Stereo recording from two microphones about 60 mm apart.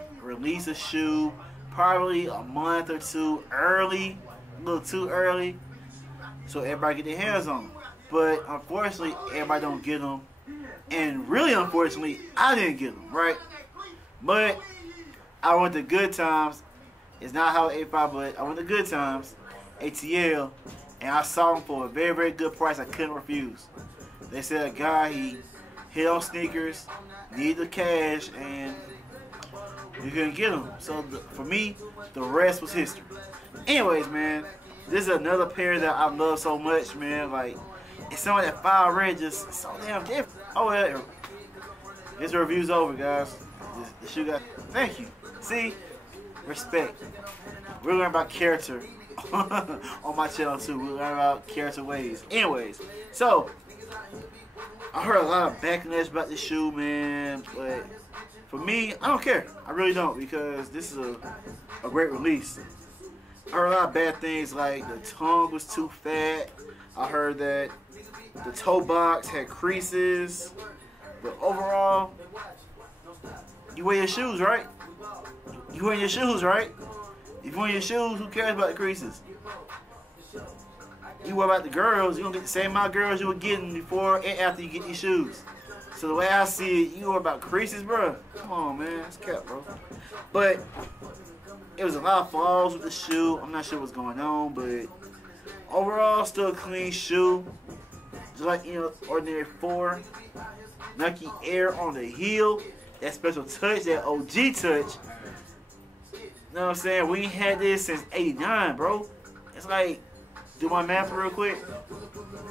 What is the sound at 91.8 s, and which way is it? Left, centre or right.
Speech, centre.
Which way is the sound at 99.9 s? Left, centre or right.
Right.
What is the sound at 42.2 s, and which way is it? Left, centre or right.
A man's voice, centre.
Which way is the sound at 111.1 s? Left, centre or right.
Centre.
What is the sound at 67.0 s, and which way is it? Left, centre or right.
Speech, centre.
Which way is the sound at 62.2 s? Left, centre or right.
Centre.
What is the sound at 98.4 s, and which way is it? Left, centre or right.
Speech, centre.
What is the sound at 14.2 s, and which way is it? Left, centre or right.
Speech, centre.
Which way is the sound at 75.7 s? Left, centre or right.
Centre.